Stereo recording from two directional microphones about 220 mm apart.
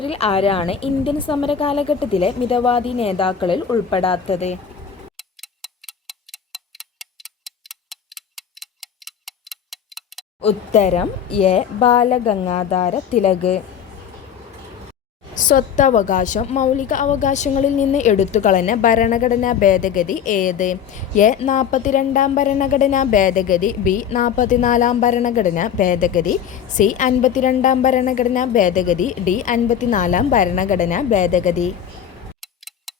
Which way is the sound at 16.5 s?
35° left (ahead or behind).